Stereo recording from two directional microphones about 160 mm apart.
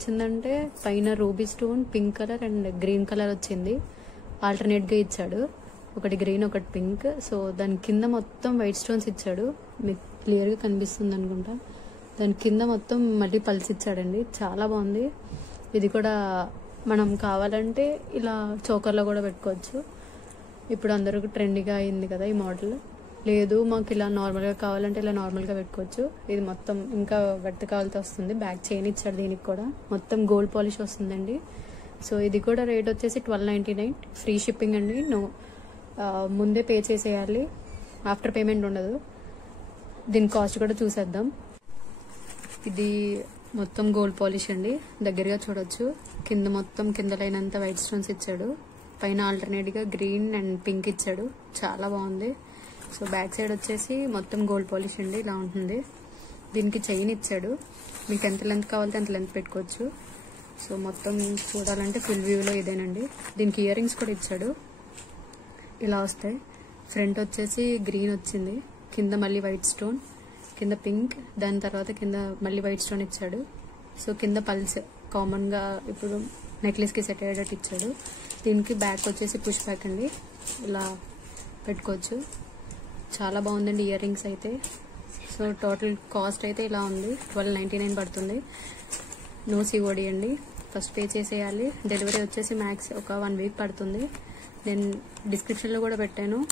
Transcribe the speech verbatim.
వచ్చిందంటే పైన ruby stone pink colour and green colour వచ్చింది. ఆల్టర్నేట్ గా ఇచ్చాడు, ఒకటి గ్రీన్ ఒకటి పింక్. సో దాని కింద మొత్తం వైట్ స్టోన్స్ ఇచ్చాడు, మీకు క్లియర్ గా కనిపిస్తుంది అనుకుంటా. దాని కింద మొత్తం మళ్ళీ పల్స్ ఇచ్చాడండి, చాలా బాగుంది. ఇది కూడా మనం కావాలంటే ఇలా చోకర్లో కూడా పెట్టుకోవచ్చు. ఇప్పుడు అందరికి ట్రెండ్గా అయింది కదా ఈ మోడల్. లేదు మాకు ఇలా నార్మల్గా కావాలంటే ఇలా నార్మల్గా పెట్టుకోవచ్చు. ఇది మొత్తం ఇంకా వెతకాలతో వస్తుంది. బ్యాక్ చైన్ ఇచ్చాడు, దీనికి కూడా మొత్తం గోల్డ్ పాలిష్ వస్తుందండి. సో ఇది కూడా రేట్ వచ్చేసి twelve ninety nine free shipping అండి. నో ముందే పే చేసేయాలి, ఆఫ్టర్ పేమెంట్ ఉండదు. దీని కాస్ట్ కూడా చూసేద్దాం. ఇది మొత్తం గోల్డ్ పాలిష్ అండి, దగ్గరగా చూడొచ్చు. కింద మొత్తం కింద లైనంతా వైట్ స్టోన్స్ ఇచ్చాడు, పైన ఆల్టర్నేట్ గా గ్రీన్ అండ్ పింక్ ఇచ్చాడు, చాలా బాగుంది. సో బ్యాక్ సైడ్ వచ్చేసి మొత్తం గోల్డ్ పాలిష్ అండి, ఇలా ఉంటుంది. దీనికి చైన్ ఇచ్చాడు, మీకు ఎంత లెంత్ కావాలంటే అంత లెంత్ పెట్టుకోవచ్చు. సో మొత్తం చూడాలంటే ఫుల్ వ్యూలో ఇదేనండి. దీనికి ఇయర్ రింగ్స్ కూడా ఇచ్చాడు, ఇలా వస్తాయి. ఫ్రంట్ వచ్చేసి గ్రీన్ వచ్చింది, కింద మళ్ళీ వైట్ స్టోన్, కింద పింక్, దాని తర్వాత కింద మళ్ళీ వైట్ స్టోన్ ఇచ్చాడు. సో కింద పల్స్ కామన్ గా ఇప్పుడు నెక్లెస్ కి సెట్ అయ్యేటట్టు ఇచ్చాడు. దీనికి బ్యాక్ వచ్చేసి పుష్ బ్యాక్ అండి, ఇలా పెట్టుకోవచ్చు. చాలా బాగుందండి ఇయర్ రింగ్స్ అయితే. సో టోటల్ కాస్ట్ అయితే ఇలా ఉంది, ట్వెల్వ్ నైన్టీ నైన్ పడుతుంది. నో సిఓడి అండి, ఫస్ట్ పే చేసేయాలి. డెలివరీ వచ్చేసి మ్యాక్స్ ఒక వన్ వీక్ పడుతుంది. నేను డిస్క్రిప్షన్లో కూడా పెట్టాను.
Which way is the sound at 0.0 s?
Centre (ahead or behind).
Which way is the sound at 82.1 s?
25° right (ahead or behind).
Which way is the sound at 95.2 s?
25° right (ahead or behind).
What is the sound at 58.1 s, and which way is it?
Speech, 20° right (ahead or behind).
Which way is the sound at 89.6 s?
25° right (ahead or behind).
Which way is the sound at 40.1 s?
Centre (ahead or behind).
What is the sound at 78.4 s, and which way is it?
Speech, 25° right (ahead or behind).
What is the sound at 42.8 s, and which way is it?
Speech, 25° right (ahead or behind).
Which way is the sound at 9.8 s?
20° right (ahead or behind).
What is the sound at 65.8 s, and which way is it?
A woman's voice, 20° right (ahead or behind).